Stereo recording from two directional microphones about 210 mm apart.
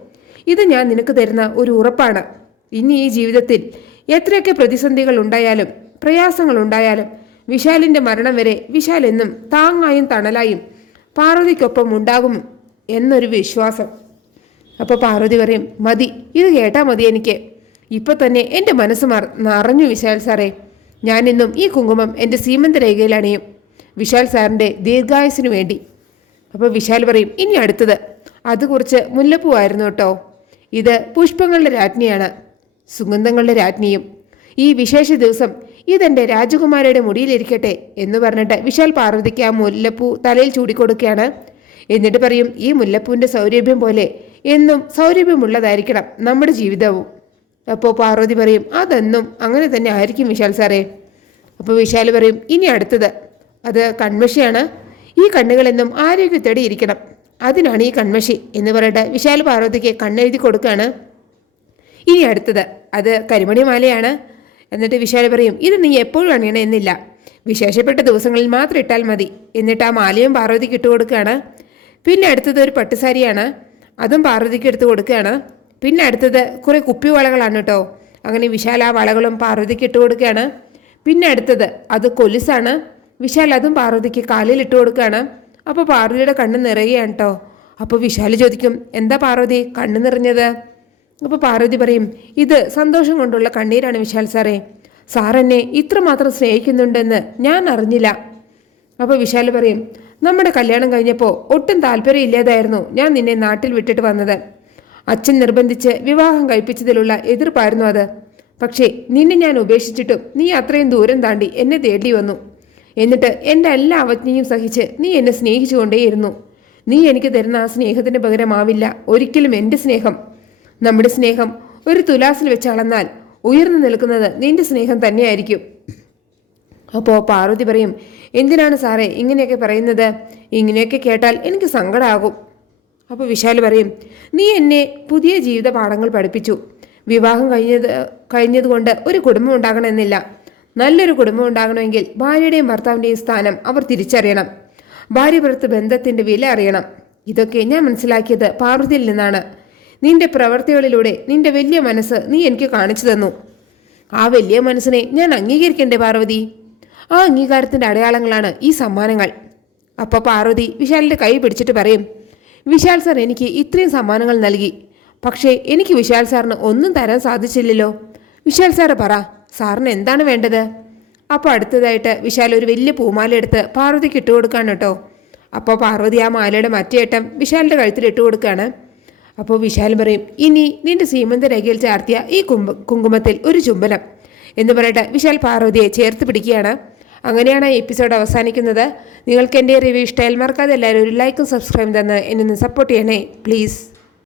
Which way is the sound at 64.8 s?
45° left (ahead or behind).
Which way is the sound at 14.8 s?
35° left (ahead or behind).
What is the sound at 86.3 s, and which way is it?
A woman's voice, 45° left (ahead or behind).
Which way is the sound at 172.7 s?
40° left (ahead or behind).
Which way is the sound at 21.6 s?
40° left (ahead or behind).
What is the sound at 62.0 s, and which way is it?
A woman's voice, 45° left (ahead or behind).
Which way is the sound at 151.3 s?
45° left (ahead or behind).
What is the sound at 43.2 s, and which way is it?
A woman's voice, 40° left (ahead or behind).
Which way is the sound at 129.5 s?
45° left (ahead or behind).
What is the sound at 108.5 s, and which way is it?
A woman's voice, 45° left (ahead or behind).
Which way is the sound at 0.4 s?
45° left (ahead or behind).